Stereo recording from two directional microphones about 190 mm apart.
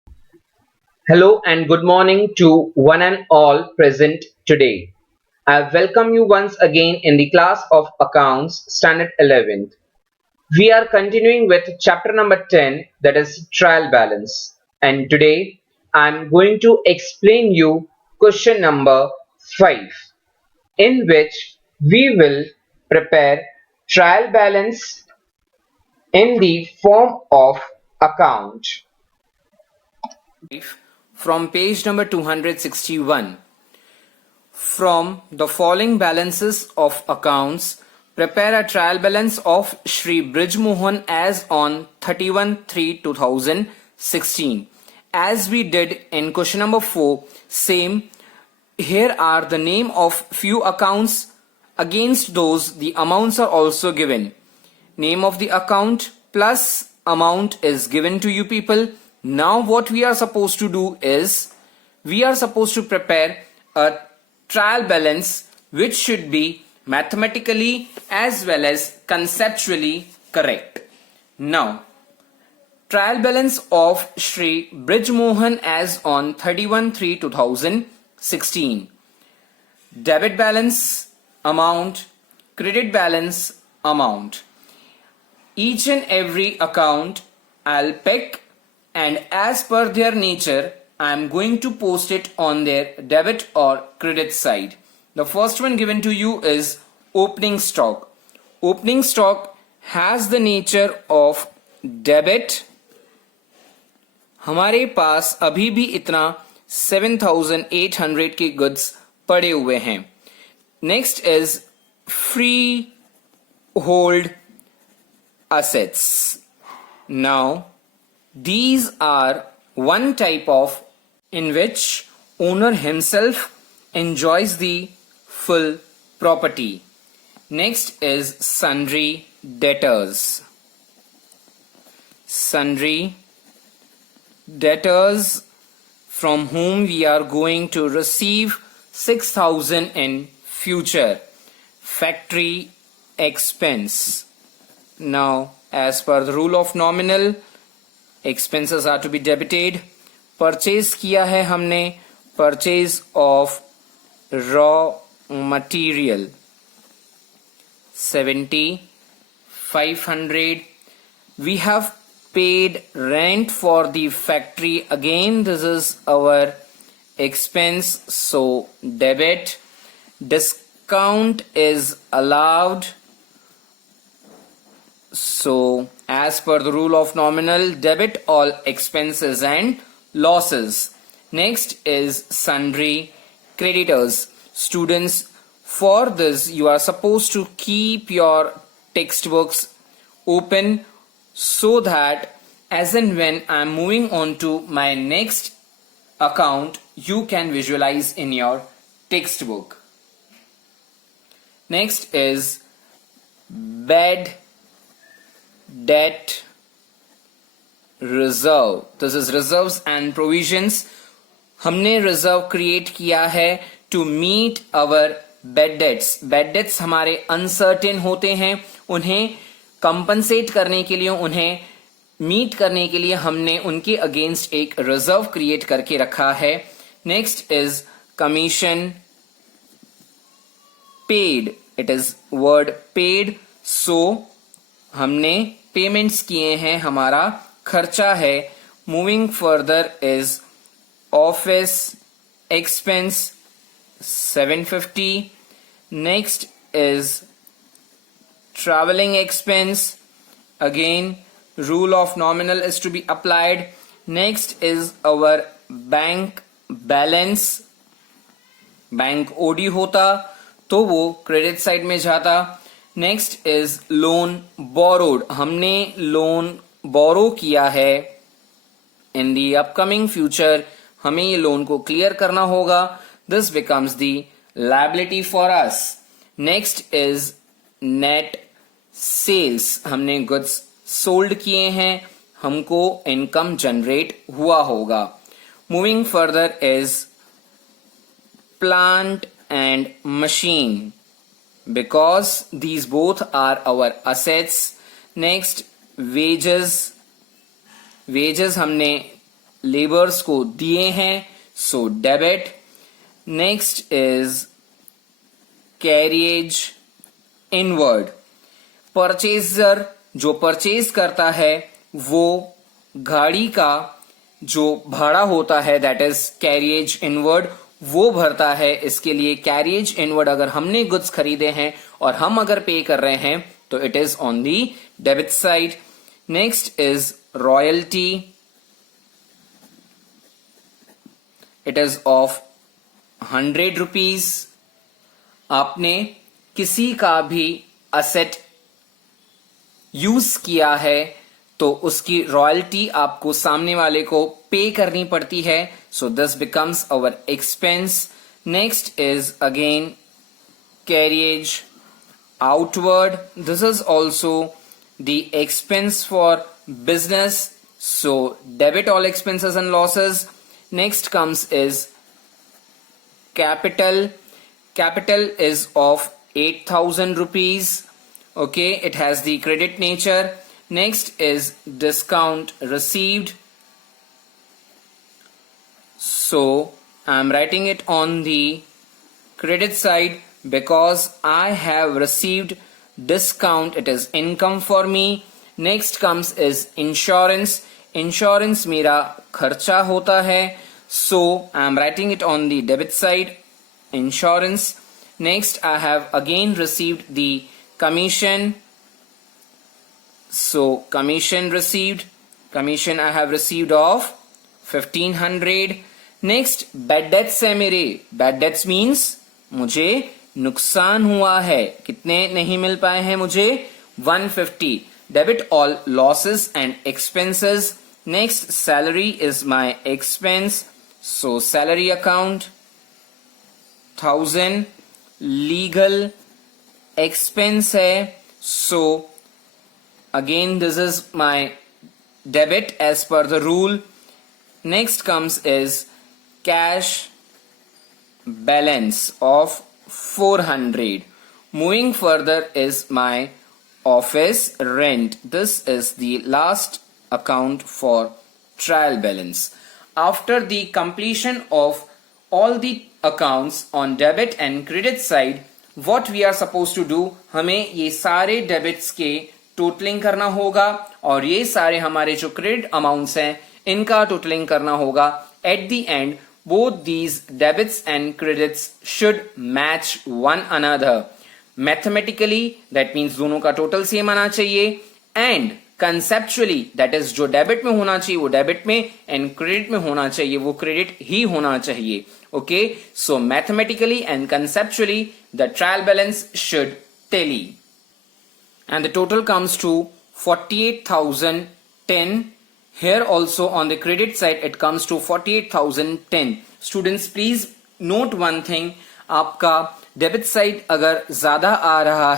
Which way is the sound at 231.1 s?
20° left (ahead or behind).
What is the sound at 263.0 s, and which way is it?
Speech, 20° left (ahead or behind).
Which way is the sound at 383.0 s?
25° left (ahead or behind).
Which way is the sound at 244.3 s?
30° left (ahead or behind).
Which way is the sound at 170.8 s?
25° left (ahead or behind).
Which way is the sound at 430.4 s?
20° left (ahead or behind).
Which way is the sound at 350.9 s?
15° left (ahead or behind).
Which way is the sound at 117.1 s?
25° left (ahead or behind).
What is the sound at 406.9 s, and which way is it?
Speech, 20° left (ahead or behind).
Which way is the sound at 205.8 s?
25° left (ahead or behind).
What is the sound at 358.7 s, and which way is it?
Speech, 25° left (ahead or behind).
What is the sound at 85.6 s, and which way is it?
Speech, 15° left (ahead or behind).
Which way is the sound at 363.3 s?
20° left (ahead or behind).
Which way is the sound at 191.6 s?
20° left (ahead or behind).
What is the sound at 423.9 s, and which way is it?
A man's voice, 30° left (ahead or behind).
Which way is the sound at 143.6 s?
20° left (ahead or behind).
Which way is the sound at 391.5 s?
30° left (ahead or behind).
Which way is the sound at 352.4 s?
25° left (ahead or behind).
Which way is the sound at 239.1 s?
25° left (ahead or behind).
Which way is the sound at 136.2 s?
35° left (ahead or behind).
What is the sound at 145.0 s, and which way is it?
Speech, 25° left (ahead or behind).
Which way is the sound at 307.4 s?
25° left (ahead or behind).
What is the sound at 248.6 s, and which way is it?
Speech, 25° left (ahead or behind).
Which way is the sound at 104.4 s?
25° left (ahead or behind).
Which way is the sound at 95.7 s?
25° left (ahead or behind).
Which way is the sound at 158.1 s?
25° left (ahead or behind).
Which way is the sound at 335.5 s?
15° left (ahead or behind).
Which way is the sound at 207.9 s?
25° left (ahead or behind).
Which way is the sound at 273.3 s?
30° left (ahead or behind).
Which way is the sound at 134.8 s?
25° left (ahead or behind).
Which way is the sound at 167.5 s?
25° left (ahead or behind).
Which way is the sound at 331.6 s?
30° left (ahead or behind).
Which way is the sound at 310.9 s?
20° left (ahead or behind).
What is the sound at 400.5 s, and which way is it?
Speech, 25° left (ahead or behind).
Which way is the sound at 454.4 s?
Centre (ahead or behind).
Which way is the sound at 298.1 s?
25° left (ahead or behind).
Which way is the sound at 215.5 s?
20° left (ahead or behind).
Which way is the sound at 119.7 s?
20° left (ahead or behind).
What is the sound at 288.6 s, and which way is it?
Speech, 20° left (ahead or behind).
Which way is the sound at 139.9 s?
25° left (ahead or behind).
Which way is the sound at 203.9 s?
25° left (ahead or behind).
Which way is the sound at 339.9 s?
10° left (ahead or behind).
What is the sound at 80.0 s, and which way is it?
Speech, 15° left (ahead or behind).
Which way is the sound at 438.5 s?
25° left (ahead or behind).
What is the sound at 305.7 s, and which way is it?
Speech, 20° left (ahead or behind).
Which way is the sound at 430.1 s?
25° left (ahead or behind).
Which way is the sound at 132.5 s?
30° left (ahead or behind).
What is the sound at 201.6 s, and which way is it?
A man's voice, 20° left (ahead or behind).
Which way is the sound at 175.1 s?
20° left (ahead or behind).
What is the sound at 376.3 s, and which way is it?
Speech, 20° left (ahead or behind).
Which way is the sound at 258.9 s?
25° left (ahead or behind).